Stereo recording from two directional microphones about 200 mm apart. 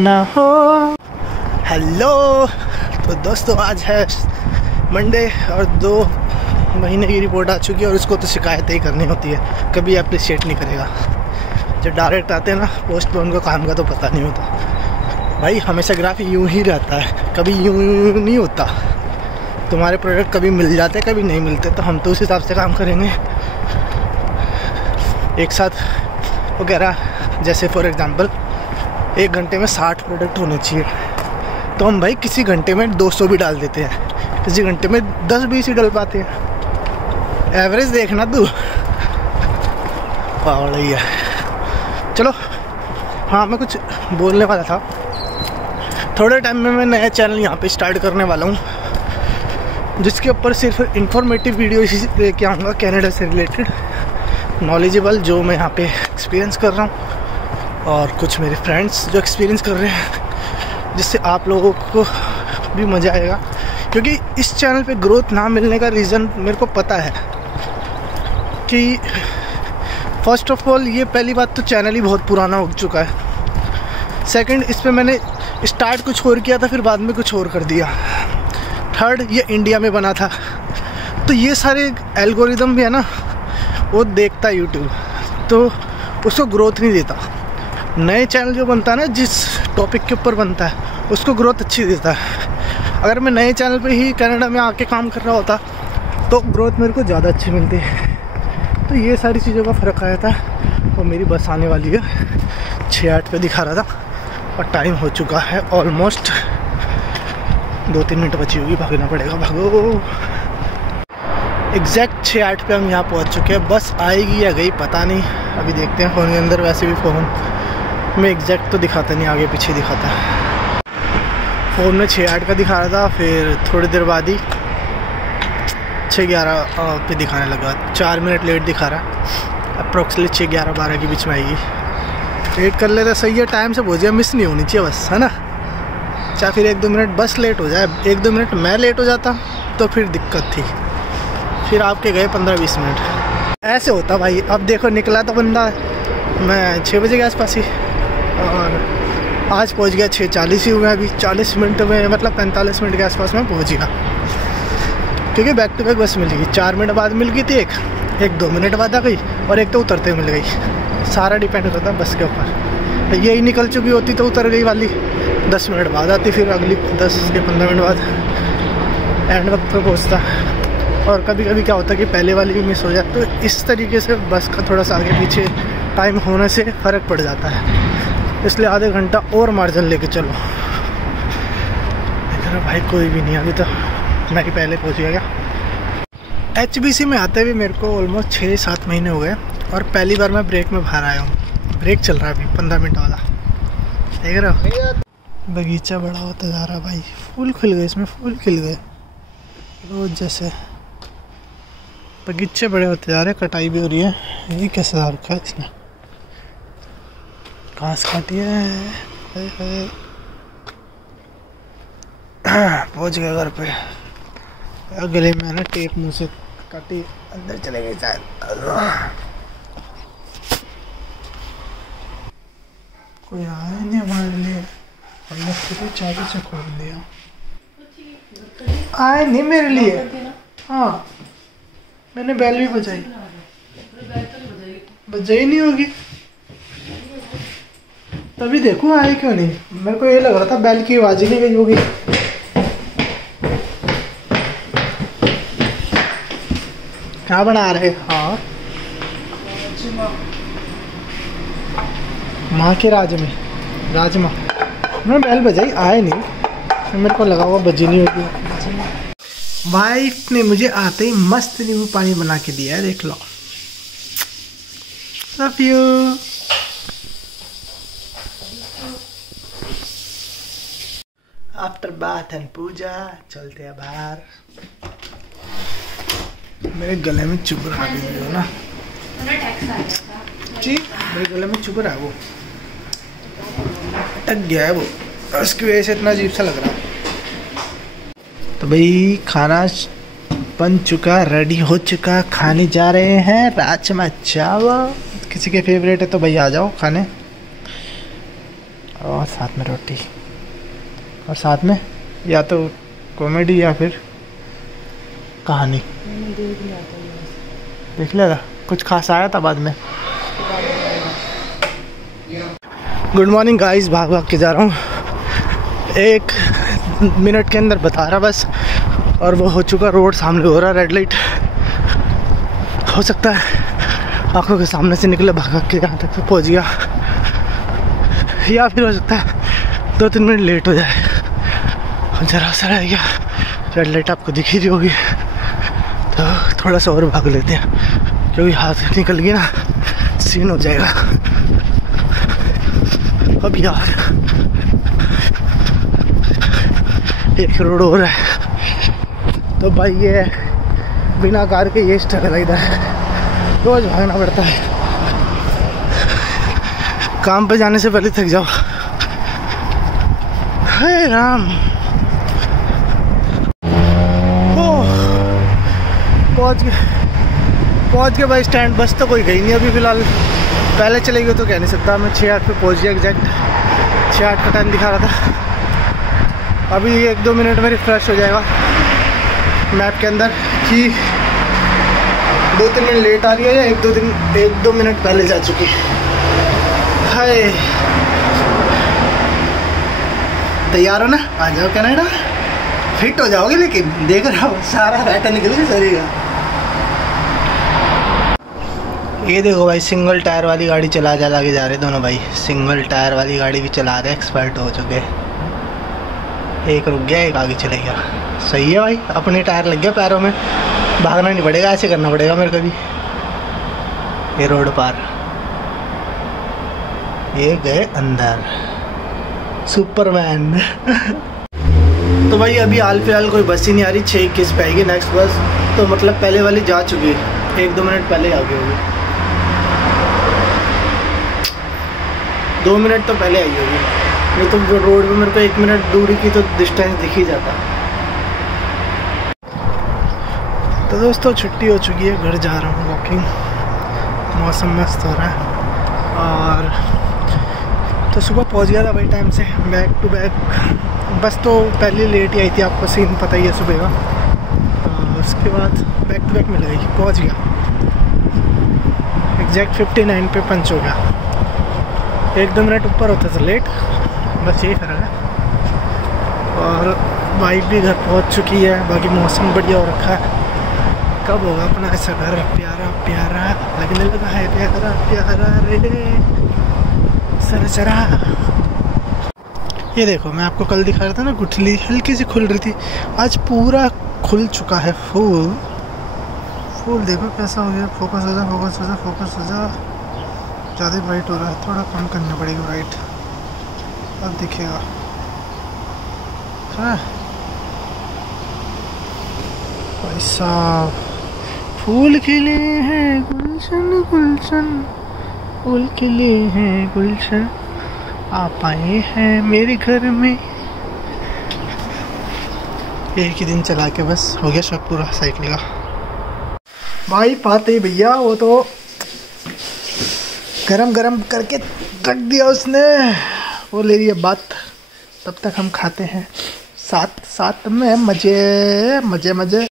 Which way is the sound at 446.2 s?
10° left (ahead or behind).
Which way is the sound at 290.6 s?
10° left (ahead or behind).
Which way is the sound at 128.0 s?
5° right (ahead or behind).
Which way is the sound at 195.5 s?
10° right (ahead or behind).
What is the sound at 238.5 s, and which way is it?
Speech, 10° left (ahead or behind).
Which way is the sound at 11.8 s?
5° left (ahead or behind).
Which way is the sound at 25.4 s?
Centre (ahead or behind).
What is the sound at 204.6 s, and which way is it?
Speech, 15° right (ahead or behind).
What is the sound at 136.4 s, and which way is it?
Speech, 5° left (ahead or behind).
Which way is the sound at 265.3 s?
15° right (ahead or behind).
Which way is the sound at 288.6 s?
Centre (ahead or behind).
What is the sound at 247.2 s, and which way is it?
Speech, 10° left (ahead or behind).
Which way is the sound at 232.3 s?
Centre (ahead or behind).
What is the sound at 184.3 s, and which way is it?
Speech, 5° left (ahead or behind).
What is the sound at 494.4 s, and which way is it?
Speech, 10° right (ahead or behind).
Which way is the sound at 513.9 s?
20° right (ahead or behind).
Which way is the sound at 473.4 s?
Centre (ahead or behind).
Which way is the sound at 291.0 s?
Centre (ahead or behind).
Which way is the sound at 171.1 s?
5° left (ahead or behind).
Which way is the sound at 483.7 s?
5° right (ahead or behind).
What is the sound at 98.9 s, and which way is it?
Speech, 10° left (ahead or behind).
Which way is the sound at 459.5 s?
5° left (ahead or behind).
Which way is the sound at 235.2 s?
Centre (ahead or behind).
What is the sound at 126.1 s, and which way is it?
Speech, 5° left (ahead or behind).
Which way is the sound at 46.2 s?
5° left (ahead or behind).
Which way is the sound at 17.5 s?
10° right (ahead or behind).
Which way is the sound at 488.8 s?
35° right (ahead or behind).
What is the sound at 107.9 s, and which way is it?
Speech, 5° left (ahead or behind).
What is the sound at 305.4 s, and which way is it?
Speech, 25° left (ahead or behind).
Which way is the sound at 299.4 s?
10° left (ahead or behind).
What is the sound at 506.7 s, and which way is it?
Speech, 10° left (ahead or behind).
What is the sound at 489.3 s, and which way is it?
Speech, 15° right (ahead or behind).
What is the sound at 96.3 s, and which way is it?
Speech, 15° left (ahead or behind).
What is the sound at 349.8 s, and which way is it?
Speech, 5° left (ahead or behind).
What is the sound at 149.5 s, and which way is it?
Speech, 5° left (ahead or behind).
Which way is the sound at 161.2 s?
5° left (ahead or behind).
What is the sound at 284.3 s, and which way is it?
Speech, 5° right (ahead or behind).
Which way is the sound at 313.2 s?
5° left (ahead or behind).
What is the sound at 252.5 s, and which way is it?
Speech, 25° left (ahead or behind).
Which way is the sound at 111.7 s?
Centre (ahead or behind).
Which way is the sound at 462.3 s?
10° left (ahead or behind).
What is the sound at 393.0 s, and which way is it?
Speech, 5° left (ahead or behind).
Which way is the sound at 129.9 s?
5° left (ahead or behind).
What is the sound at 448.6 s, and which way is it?
Speech, centre (ahead or behind).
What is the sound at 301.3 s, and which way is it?
Speech, 20° left (ahead or behind).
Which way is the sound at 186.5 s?
5° left (ahead or behind).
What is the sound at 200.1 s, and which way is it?
Speech, 20° right (ahead or behind).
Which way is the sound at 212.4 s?
15° left (ahead or behind).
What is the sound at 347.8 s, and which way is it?
Speech, 10° left (ahead or behind).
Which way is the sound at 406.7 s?
5° right (ahead or behind).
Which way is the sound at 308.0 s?
15° left (ahead or behind).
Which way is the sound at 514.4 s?
5° right (ahead or behind).